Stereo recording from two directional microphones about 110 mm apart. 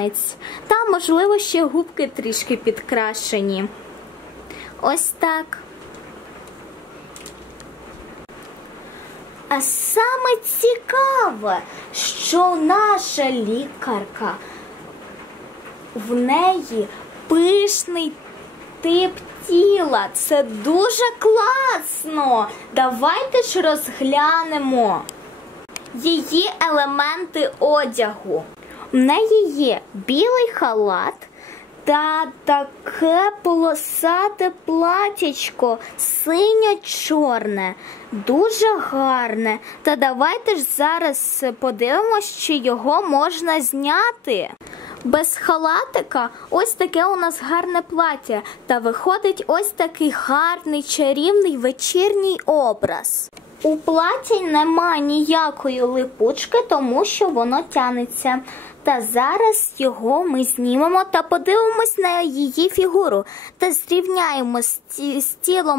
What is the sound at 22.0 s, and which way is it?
A woman's voice, 15° left (ahead or behind).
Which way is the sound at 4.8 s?
40° left (ahead or behind).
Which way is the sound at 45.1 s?
45° left (ahead or behind).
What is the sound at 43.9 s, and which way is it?
A child's voice, 25° left (ahead or behind).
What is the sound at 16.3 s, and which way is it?
Speech, 20° left (ahead or behind).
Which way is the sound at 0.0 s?
40° left (ahead or behind).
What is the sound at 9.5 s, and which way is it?
Speech, 20° left (ahead or behind).